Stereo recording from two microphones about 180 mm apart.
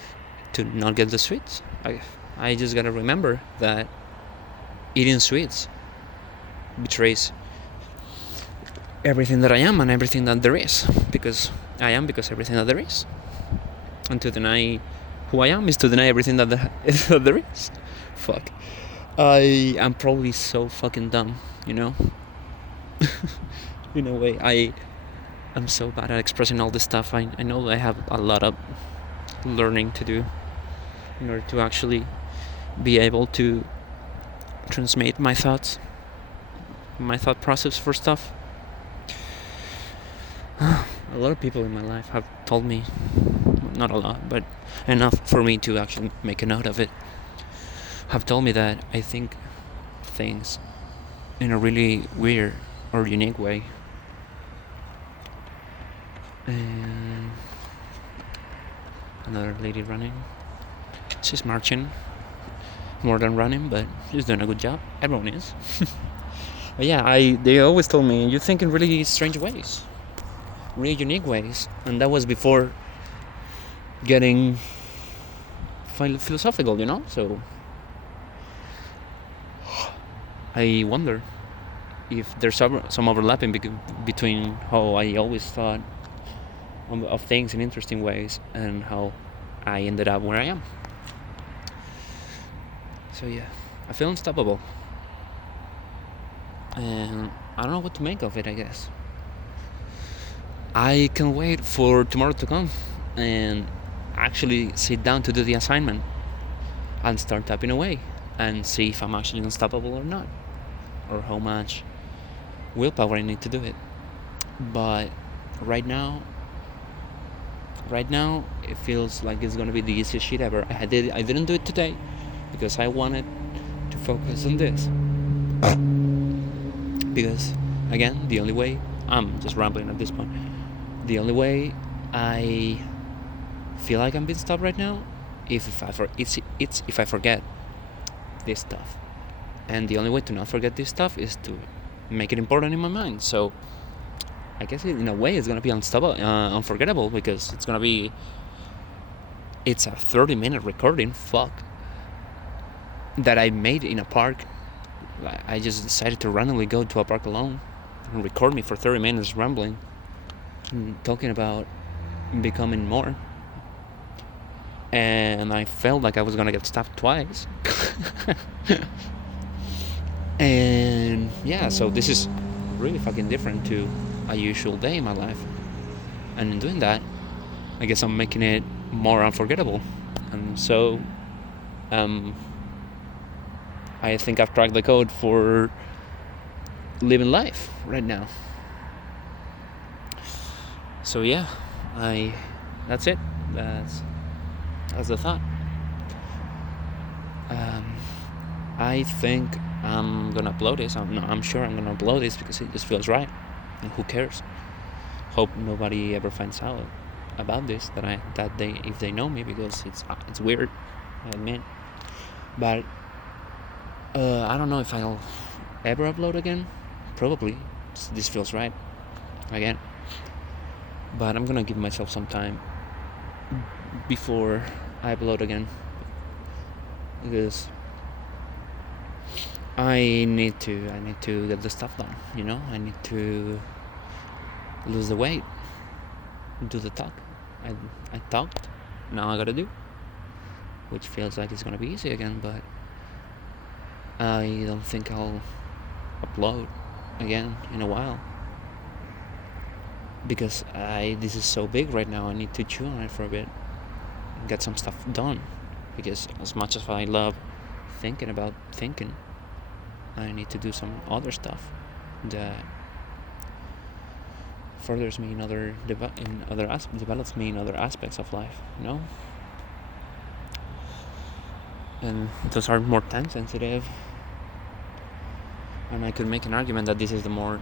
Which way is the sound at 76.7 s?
30° left (ahead or behind).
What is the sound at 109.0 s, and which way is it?
Speech, 35° left (ahead or behind).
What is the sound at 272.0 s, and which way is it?
Speech, 30° left (ahead or behind).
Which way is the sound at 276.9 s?
40° left (ahead or behind).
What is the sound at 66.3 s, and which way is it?
Speech, 40° left (ahead or behind).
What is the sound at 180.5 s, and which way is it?
Speech, 40° left (ahead or behind).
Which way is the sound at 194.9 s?
35° left (ahead or behind).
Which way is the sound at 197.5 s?
50° left (ahead or behind).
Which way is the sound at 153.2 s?
55° left (ahead or behind).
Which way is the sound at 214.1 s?
45° left (ahead or behind).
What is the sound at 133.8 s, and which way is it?
Speech, 45° left (ahead or behind).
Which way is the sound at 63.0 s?
65° left (ahead or behind).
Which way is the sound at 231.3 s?
50° left (ahead or behind).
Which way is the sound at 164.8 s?
45° left (ahead or behind).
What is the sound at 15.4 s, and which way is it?
Speech, 85° left.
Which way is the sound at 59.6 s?
90° left.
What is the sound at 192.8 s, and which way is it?
Speech, 65° left (ahead or behind).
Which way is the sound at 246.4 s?
50° left (ahead or behind).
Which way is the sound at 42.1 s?
90° left.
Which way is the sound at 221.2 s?
45° left (ahead or behind).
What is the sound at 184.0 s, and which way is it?
Speech, 50° left (ahead or behind).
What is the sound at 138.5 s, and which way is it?
Speech, 55° left (ahead or behind).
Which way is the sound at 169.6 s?
40° left (ahead or behind).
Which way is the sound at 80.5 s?
70° left (ahead or behind).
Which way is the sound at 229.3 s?
50° left (ahead or behind).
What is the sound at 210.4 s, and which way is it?
Speech, 65° left (ahead or behind).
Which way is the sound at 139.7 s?
50° left (ahead or behind).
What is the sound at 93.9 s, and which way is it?
Speech, 55° left (ahead or behind).